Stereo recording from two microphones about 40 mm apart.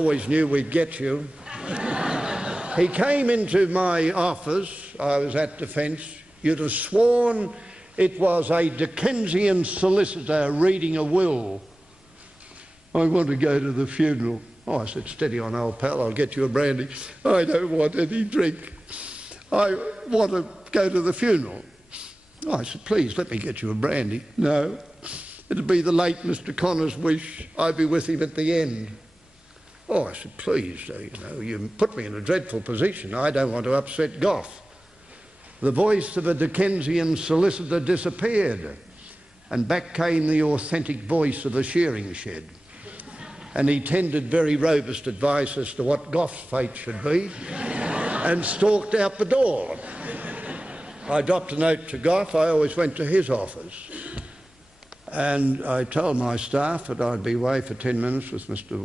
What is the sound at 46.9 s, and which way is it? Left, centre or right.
Speech, right.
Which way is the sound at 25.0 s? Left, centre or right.
Right.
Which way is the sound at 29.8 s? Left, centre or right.
Right.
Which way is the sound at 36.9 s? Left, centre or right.
Centre.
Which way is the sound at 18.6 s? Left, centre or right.
Right.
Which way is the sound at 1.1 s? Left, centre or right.
Right.